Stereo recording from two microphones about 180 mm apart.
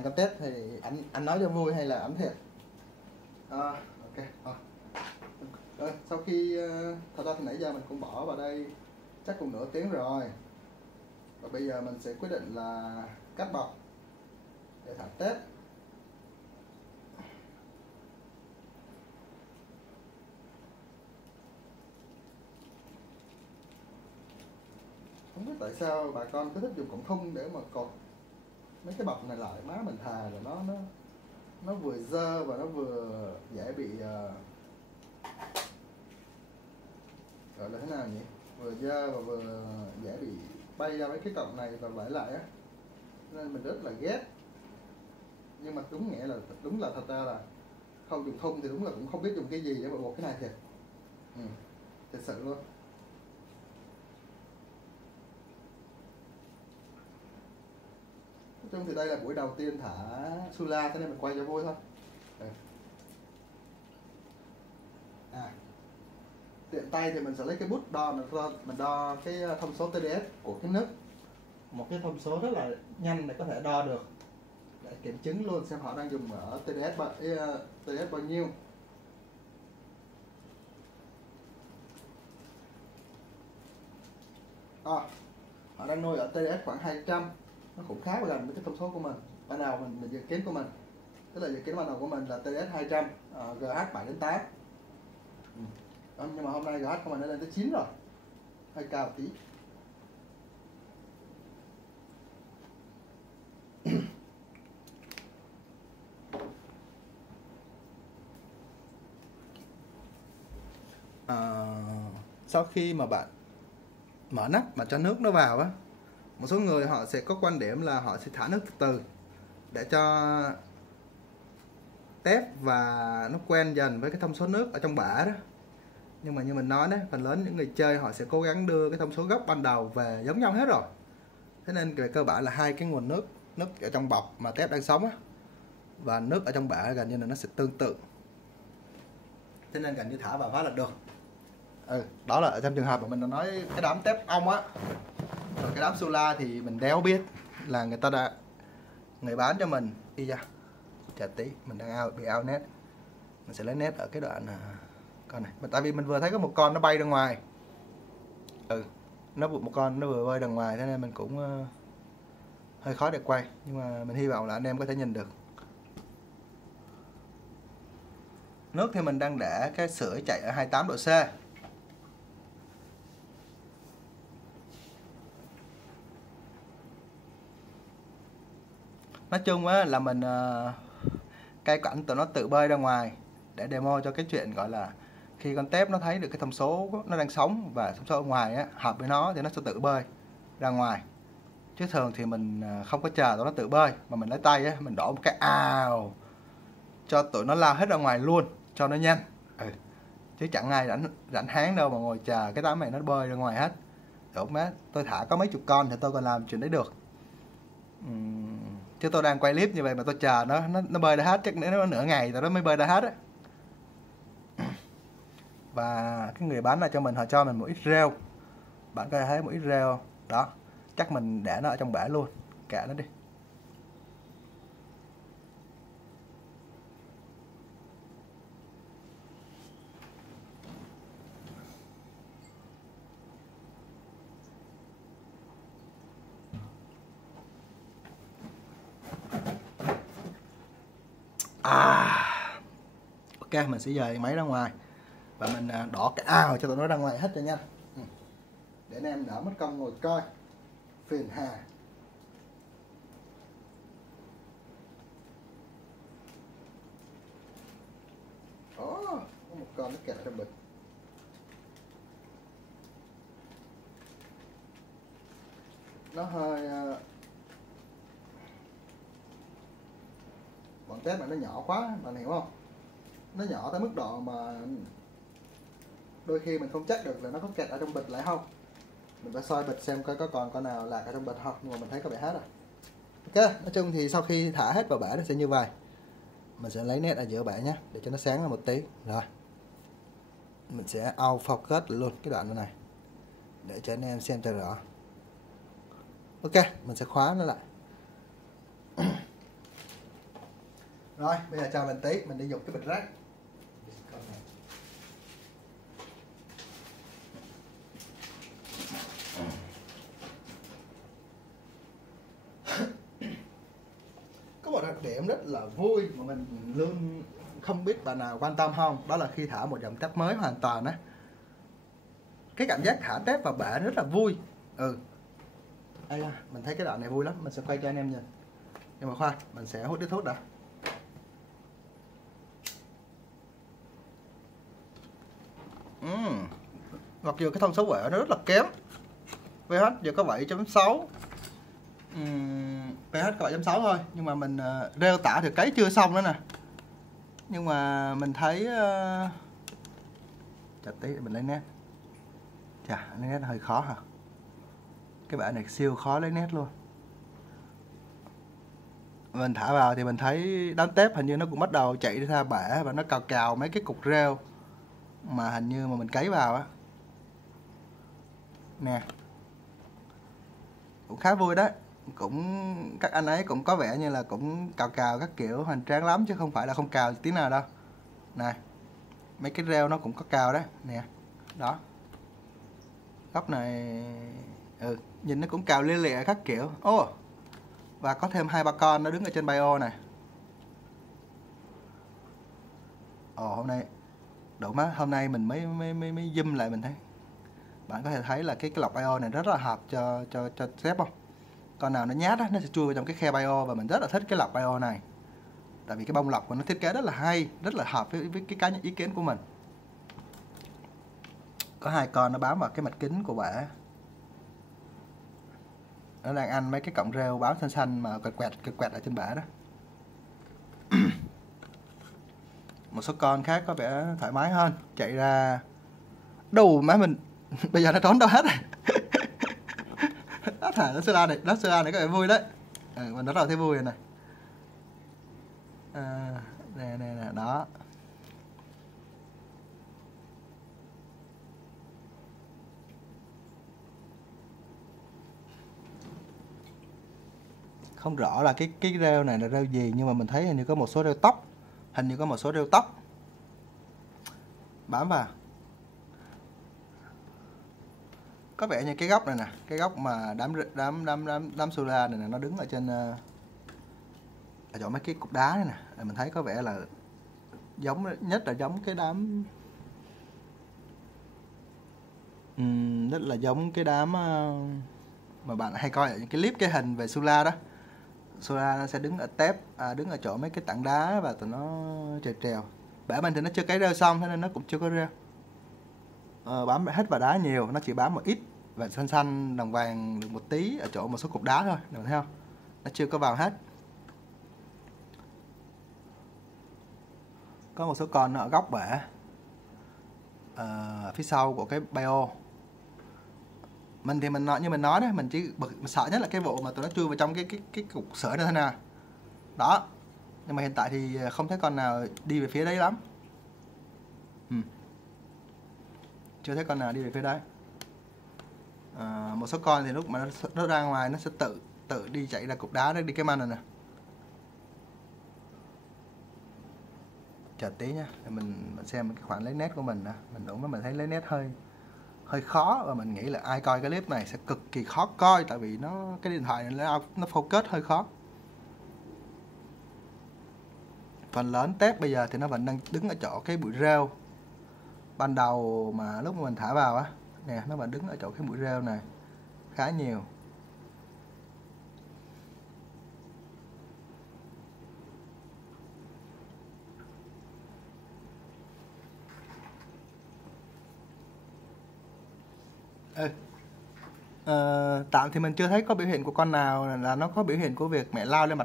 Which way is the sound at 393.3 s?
Centre (ahead or behind).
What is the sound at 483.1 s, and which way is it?
Speech, 5° right (ahead or behind).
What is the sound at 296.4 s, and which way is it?
Speech, 35° left (ahead or behind).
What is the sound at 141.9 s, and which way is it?
Speech, 20° left (ahead or behind).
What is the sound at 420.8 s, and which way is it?
Throat clearing, centre (ahead or behind).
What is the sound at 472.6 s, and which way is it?
Speech, 40° right (ahead or behind).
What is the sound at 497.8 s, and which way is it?
Speech, 10° right (ahead or behind).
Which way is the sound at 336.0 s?
5° left (ahead or behind).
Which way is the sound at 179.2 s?
5° left (ahead or behind).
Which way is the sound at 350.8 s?
10° right (ahead or behind).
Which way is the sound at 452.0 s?
Centre (ahead or behind).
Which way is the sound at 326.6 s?
15° right (ahead or behind).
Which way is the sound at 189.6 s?
5° left (ahead or behind).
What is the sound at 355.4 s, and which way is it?
Speech, 10° right (ahead or behind).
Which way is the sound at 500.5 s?
5° right (ahead or behind).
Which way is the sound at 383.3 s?
5° left (ahead or behind).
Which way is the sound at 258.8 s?
20° left (ahead or behind).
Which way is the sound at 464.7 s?
Centre (ahead or behind).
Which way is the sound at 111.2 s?
80° left.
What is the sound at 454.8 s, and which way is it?
A man's voice, 25° left (ahead or behind).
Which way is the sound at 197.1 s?
Centre (ahead or behind).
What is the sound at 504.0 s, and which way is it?
A man's voice, centre (ahead or behind).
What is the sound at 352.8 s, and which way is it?
Speech, 5° right (ahead or behind).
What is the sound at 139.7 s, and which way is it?
Speech, 75° left (ahead or behind).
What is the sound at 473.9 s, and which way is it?
Speech, 40° right (ahead or behind).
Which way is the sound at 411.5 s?
Centre (ahead or behind).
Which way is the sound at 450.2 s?
30° right (ahead or behind).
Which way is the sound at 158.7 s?
5° left (ahead or behind).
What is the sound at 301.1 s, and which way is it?
Speech, 15° left (ahead or behind).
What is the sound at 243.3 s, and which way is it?
Speech, 5° left (ahead or behind).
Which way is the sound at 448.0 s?
35° right (ahead or behind).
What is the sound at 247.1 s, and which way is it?
Speech, 30° left (ahead or behind).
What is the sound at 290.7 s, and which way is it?
Speech, 35° left (ahead or behind).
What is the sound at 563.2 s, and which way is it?
Speech, 5° left (ahead or behind).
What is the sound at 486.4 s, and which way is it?
Speech, 20° right (ahead or behind).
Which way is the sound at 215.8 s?
10° left (ahead or behind).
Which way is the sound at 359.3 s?
5° right (ahead or behind).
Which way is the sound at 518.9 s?
Centre (ahead or behind).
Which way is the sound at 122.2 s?
80° left.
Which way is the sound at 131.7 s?
85° left.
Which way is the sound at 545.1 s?
Centre (ahead or behind).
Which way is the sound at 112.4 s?
35° left (ahead or behind).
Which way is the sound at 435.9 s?
Centre (ahead or behind).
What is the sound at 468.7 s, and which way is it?
Speech, 20° right (ahead or behind).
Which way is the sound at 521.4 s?
Centre (ahead or behind).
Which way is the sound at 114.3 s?
50° left (ahead or behind).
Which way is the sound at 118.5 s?
75° left (ahead or behind).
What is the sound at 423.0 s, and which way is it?
Speech, centre (ahead or behind).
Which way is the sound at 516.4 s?
5° right (ahead or behind).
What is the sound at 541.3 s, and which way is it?
Speech, centre (ahead or behind).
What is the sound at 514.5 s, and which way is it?
A man's voice, centre (ahead or behind).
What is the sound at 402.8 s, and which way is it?
Speech, centre (ahead or behind).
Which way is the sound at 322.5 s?
10° left (ahead or behind).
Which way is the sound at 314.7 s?
45° right (ahead or behind).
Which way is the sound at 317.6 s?
20° right (ahead or behind).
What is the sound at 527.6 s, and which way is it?
Speech, centre (ahead or behind).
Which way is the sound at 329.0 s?
5° right (ahead or behind).